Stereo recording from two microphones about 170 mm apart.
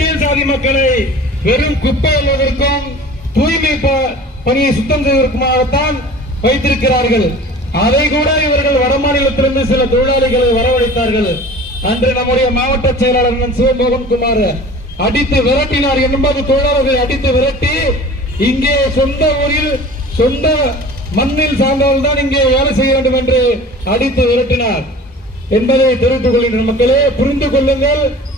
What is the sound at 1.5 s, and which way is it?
A man's voice, 70° left (ahead or behind).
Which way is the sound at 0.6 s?
50° left (ahead or behind).